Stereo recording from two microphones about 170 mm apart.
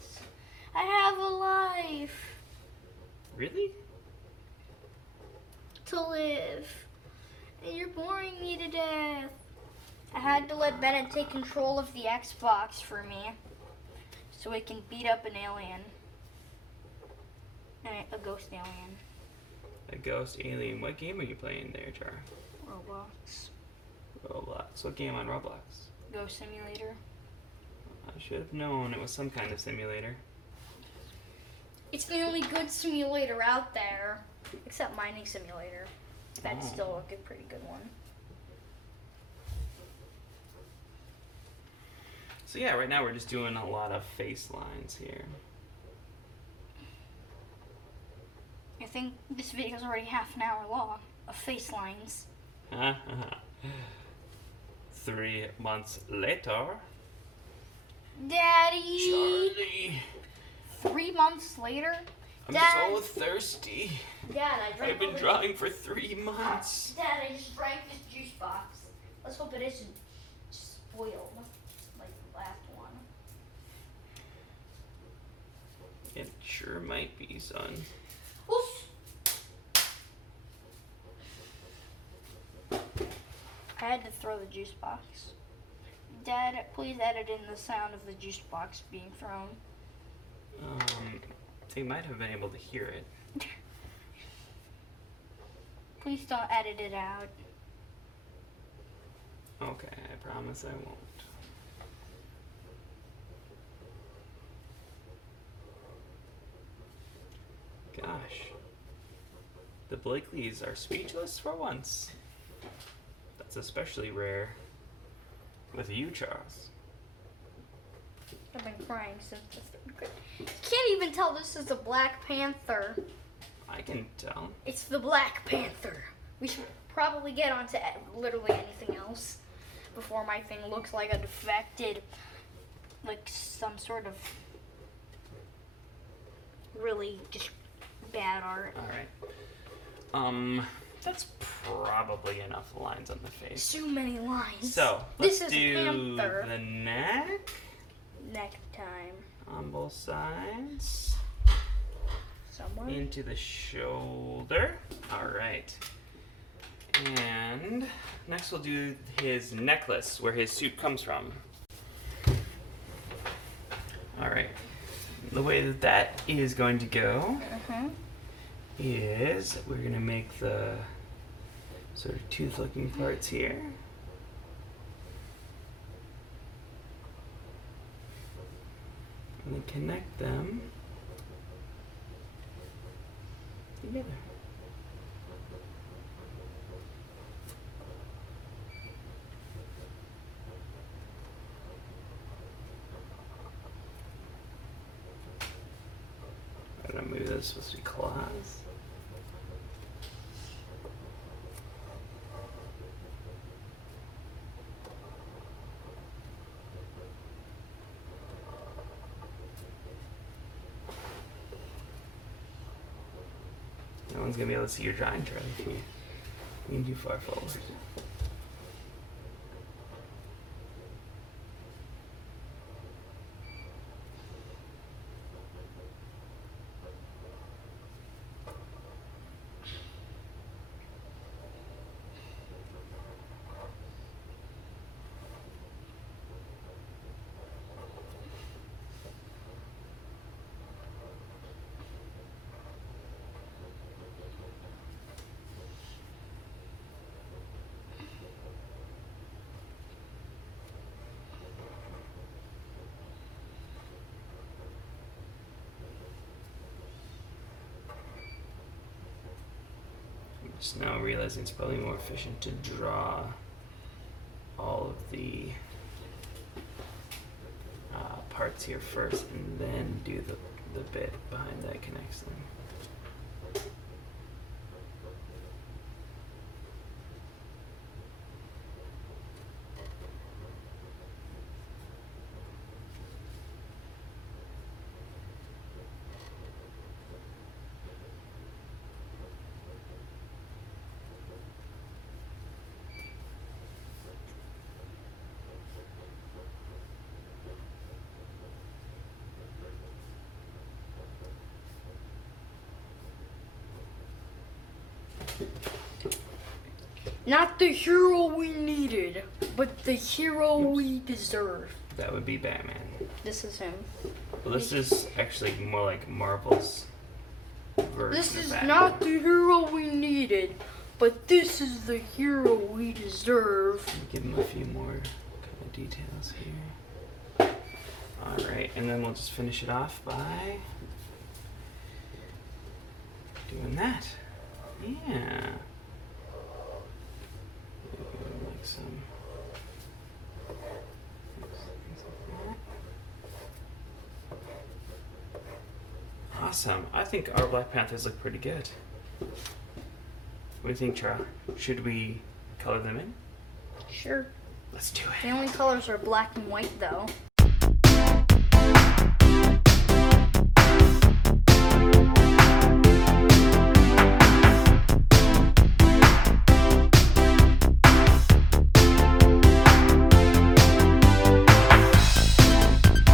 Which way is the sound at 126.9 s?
10° right (ahead or behind).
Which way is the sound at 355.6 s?
15° right (ahead or behind).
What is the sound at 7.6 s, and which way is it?
A woman's voice, 10° left (ahead or behind).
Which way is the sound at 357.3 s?
Centre (ahead or behind).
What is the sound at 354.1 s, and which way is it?
Speech, 5° right (ahead or behind).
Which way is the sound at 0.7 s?
Centre (ahead or behind).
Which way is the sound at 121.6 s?
15° right (ahead or behind).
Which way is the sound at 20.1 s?
35° left (ahead or behind).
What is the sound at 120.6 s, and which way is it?
A woman's voice, centre (ahead or behind).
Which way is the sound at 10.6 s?
10° right (ahead or behind).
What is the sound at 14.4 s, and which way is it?
A woman's voice, centre (ahead or behind).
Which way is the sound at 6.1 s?
Centre (ahead or behind).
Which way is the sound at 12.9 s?
10° left (ahead or behind).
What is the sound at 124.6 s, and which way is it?
A woman's voice, 10° right (ahead or behind).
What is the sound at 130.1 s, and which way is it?
A woman's voice, centre (ahead or behind).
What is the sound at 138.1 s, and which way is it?
A woman's voice, centre (ahead or behind).